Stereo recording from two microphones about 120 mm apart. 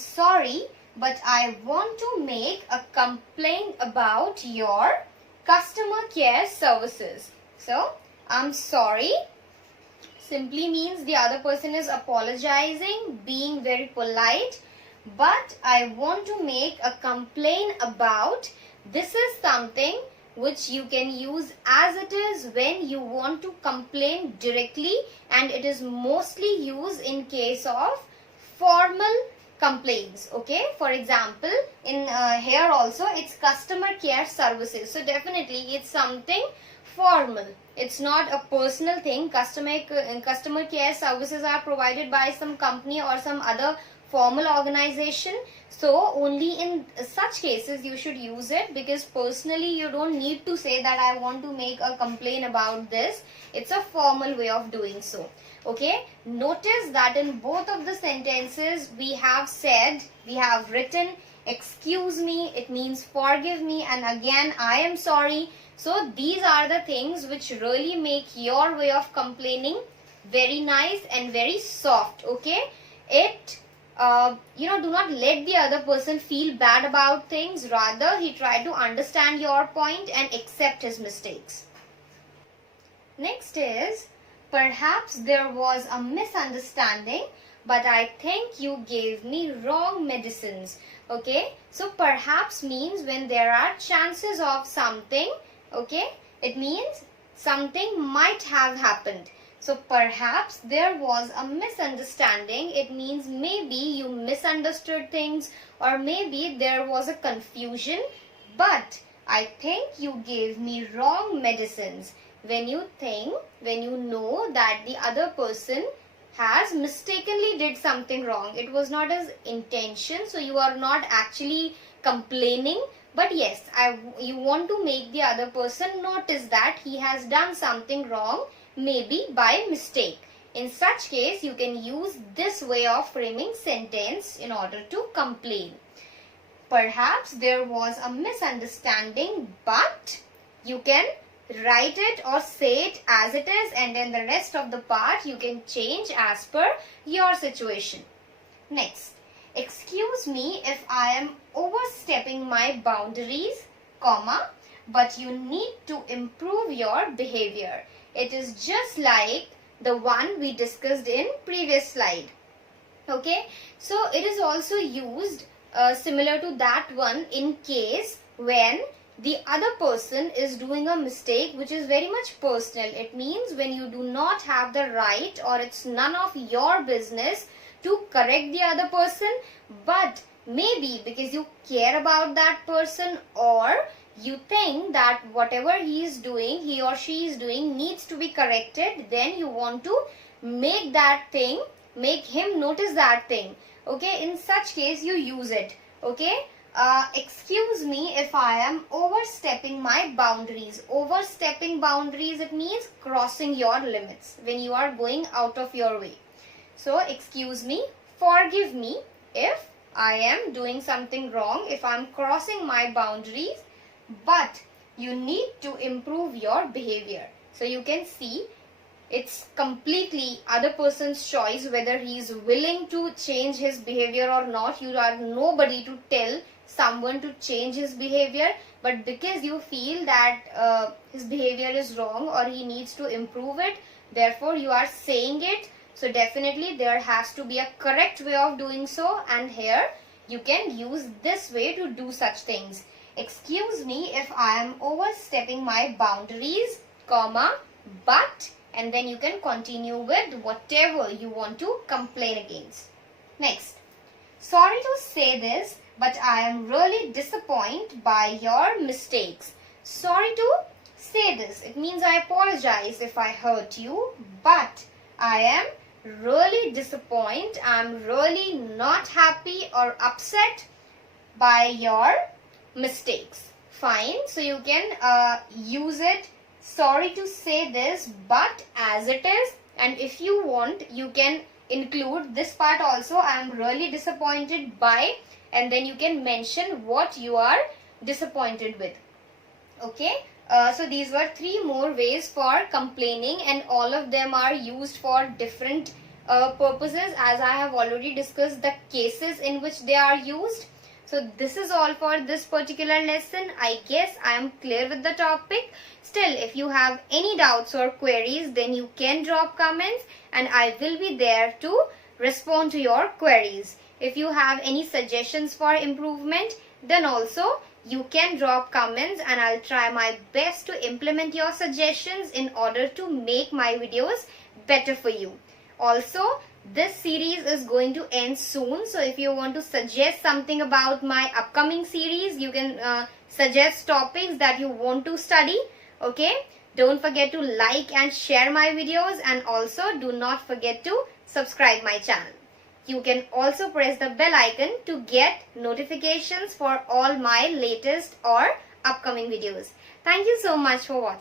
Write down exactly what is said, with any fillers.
Sorry, but I want to make a complaint about your customer care services. So, I'm sorry simply means the other person is apologizing, being very polite. But I want to make a complaint about. This is something which you can use as it is when you want to complain directly, and it is mostly used in case of formal complaints. Okay, for example, in uh, here also it's customer care services, so definitely it's something formal. It's not a personal thing. Customer customer care services are provided by some company or some other formal organization. So only in such cases you should use it, because personally you don't need to say that I want to make a complaint about this. It's a formal way of doing so. Okay, notice that in both of the sentences we have said, we have written excuse me, it means forgive me, and again I am sorry. So these are the things which really make your way of complaining very nice and very soft. Okay, it Uh, you know, do not let the other person feel bad about things. Rather, he tried to understand your point and accept his mistakes. Next is, perhaps there was a misunderstanding, but I think you gave me wrong medicines. Okay, so perhaps means when there are chances of something. Okay, it means something might have happened. So perhaps there was a misunderstanding. It means maybe you misunderstood things, or maybe there was a confusion. But I think you gave me wrong medicines. When you think, when you know that the other person has mistakenly did something wrong, it was not his intention, so you are not actually complaining. But yes, I, you want to make the other person notice that he has done something wrong, maybe by mistake. In such case, you can use this way of framing sentence in order to complain. Perhaps there was a misunderstanding, but you can write it or say it as it is, and then the rest of the part you can change as per your situation. Next, excuse me if I am overstepping my boundaries, comma, but you need to improve your behavior. It is just like the one we discussed in previous slide. Okay, so it is also used uh, similar to that one in case when the other person is doing a mistake which is very much personal. It means when you do not have the right, or it's none of your business to correct the other person, but maybe because you care about that person, or you think that whatever he is doing, he or she is doing needs to be corrected, then you want to make that thing, make him notice that thing. Okay, in such case you use it. Okay, uh, excuse me if I am overstepping my boundaries. Overstepping boundaries, it means crossing your limits when you are going out of your way. So excuse me, forgive me if I am doing something wrong, if I am crossing my boundaries, but you need to improve your behavior. So you can see it's completely other person's choice whether he is willing to change his behavior or not. You are nobody to tell someone to change his behavior, but because you feel that uh, his behavior is wrong or he needs to improve it, therefore you are saying it. So definitely there has to be a correct way of doing so, and here you can use this way to do such things. Excuse me if I am overstepping my boundaries, comma, but, and then you can continue with whatever you want to complain against. Next, sorry to say this, but I am really disappointed by your mistakes. Sorry to say this, it means I apologize if I hurt you, but I am really disappointed, I am really not happy or upset by your mistakes. Fine, so you can uh, use it, sorry to say this, but as it is, and if you want you can include this part also, I am really disappointed by, and then you can mention what you are disappointed with. Okay, uh, so these were three more ways for complaining, and all of them are used for different uh, purposes, as I have already discussed the cases in which they are used. So this is all for this particular lesson. I guess I am clear with the topic. Still, if you have any doubts or queries, then you can drop comments and I will be there to respond to your queries. If you have any suggestions for improvement, then also you can drop comments and I'll try my best to implement your suggestions in order to make my videos better for you. Also, this series is going to end soon, so if you want to suggest something about my upcoming series, you can uh, suggest topics that you want to study. Okay, don't forget to like and share my videos, and also do not forget to subscribe my channel. You can also press the bell icon to get notifications for all my latest or upcoming videos. Thank you so much for watching.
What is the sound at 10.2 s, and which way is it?
A woman's voice, 30° right (ahead or behind).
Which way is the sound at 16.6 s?
35° right (ahead or behind).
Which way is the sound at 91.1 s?
30° right (ahead or behind).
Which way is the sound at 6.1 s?
40° right (ahead or behind).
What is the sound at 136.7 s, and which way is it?
A woman's voice, 25° right (ahead or behind).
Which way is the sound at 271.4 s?
35° right (ahead or behind).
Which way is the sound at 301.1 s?
15° right (ahead or behind).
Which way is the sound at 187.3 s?
30° right (ahead or behind).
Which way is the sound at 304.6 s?
10° right (ahead or behind).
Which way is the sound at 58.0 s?
35° right (ahead or behind).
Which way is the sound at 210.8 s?
30° right (ahead or behind).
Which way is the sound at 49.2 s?
35° right (ahead or behind).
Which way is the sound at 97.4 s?
35° right (ahead or behind).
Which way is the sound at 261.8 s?
35° right (ahead or behind).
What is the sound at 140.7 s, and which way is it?
A woman's voice, 25° right (ahead or behind).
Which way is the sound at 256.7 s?
25° right (ahead or behind).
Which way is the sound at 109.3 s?
35° right (ahead or behind).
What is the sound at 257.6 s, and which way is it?
A woman's voice, 30° right (ahead or behind).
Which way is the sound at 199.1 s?
30° right (ahead or behind).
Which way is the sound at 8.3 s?
35° right (ahead or behind).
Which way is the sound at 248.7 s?
35° right (ahead or behind).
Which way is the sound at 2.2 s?
35° right (ahead or behind).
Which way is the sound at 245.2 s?
25° right (ahead or behind).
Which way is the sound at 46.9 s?
30° right (ahead or behind).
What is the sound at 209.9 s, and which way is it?
A woman's voice, 35° right (ahead or behind).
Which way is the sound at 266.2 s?
30° right (ahead or behind).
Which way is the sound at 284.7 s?
35° right (ahead or behind).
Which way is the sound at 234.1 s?
30° right (ahead or behind).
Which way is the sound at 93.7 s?
30° right (ahead or behind).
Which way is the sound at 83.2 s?
30° right (ahead or behind).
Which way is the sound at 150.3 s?
25° right (ahead or behind).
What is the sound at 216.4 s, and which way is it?
A woman's voice, 35° right (ahead or behind).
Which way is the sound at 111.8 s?
35° right (ahead or behind).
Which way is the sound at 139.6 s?
25° right (ahead or behind).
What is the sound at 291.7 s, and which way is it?
A woman's voice, 30° right (ahead or behind).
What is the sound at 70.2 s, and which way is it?
A woman's voice, 40° right (ahead or behind).